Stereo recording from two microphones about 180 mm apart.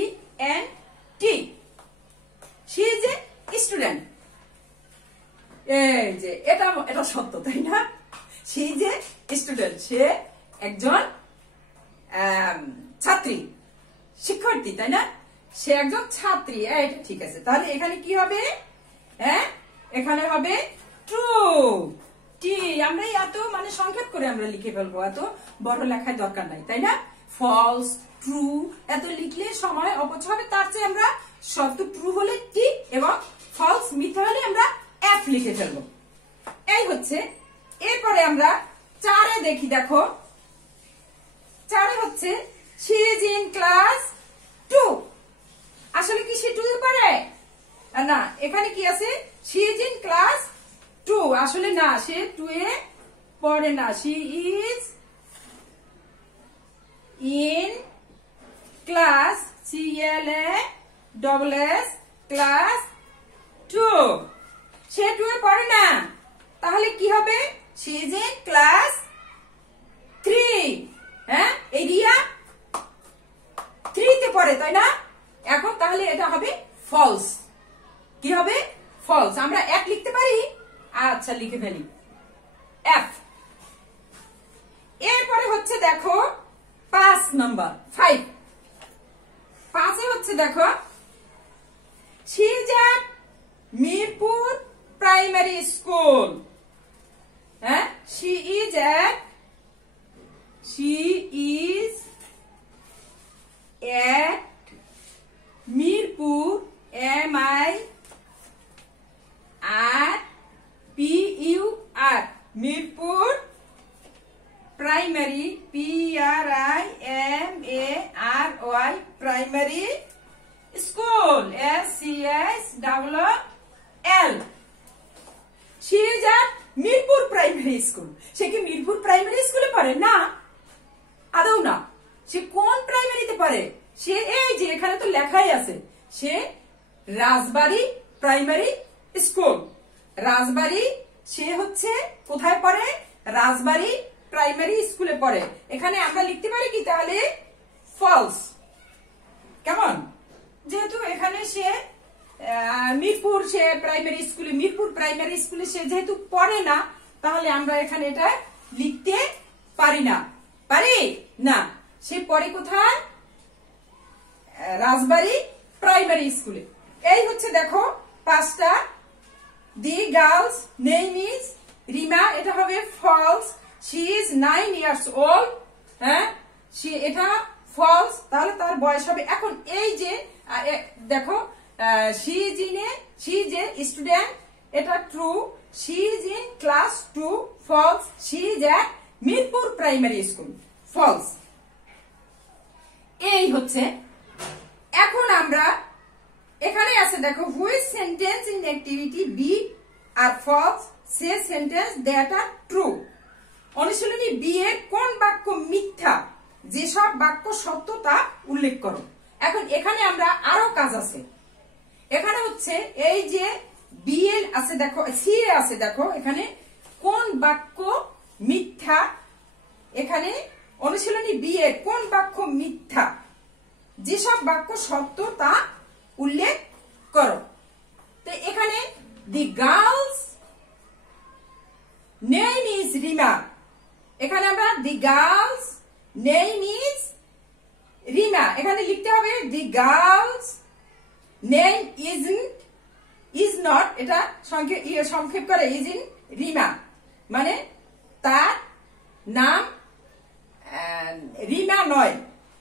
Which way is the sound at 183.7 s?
10° left (ahead or behind).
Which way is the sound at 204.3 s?
15° left (ahead or behind).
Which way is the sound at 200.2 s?
15° left (ahead or behind).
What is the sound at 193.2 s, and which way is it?
A woman's voice, 20° left (ahead or behind).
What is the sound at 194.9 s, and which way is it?
A woman's voice, 20° left (ahead or behind).